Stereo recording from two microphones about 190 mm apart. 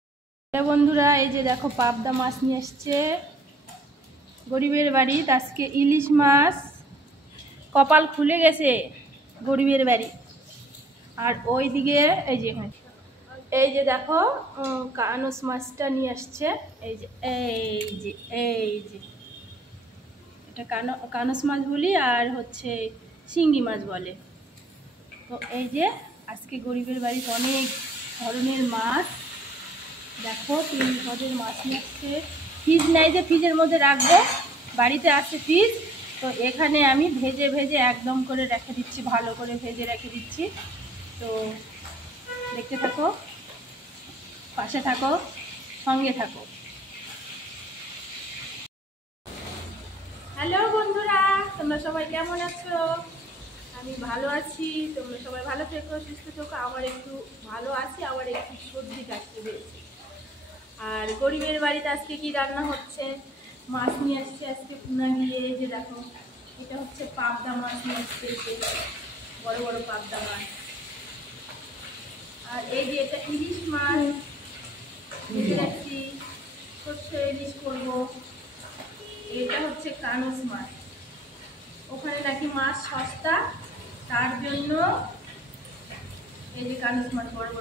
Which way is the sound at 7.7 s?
10° right (ahead or behind).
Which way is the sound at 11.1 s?
15° right (ahead or behind).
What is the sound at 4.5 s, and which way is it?
A woman's voice, 15° right (ahead or behind).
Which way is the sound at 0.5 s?
10° right (ahead or behind).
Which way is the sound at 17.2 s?
Centre (ahead or behind).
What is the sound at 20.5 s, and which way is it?
A woman's voice, 5° right (ahead or behind).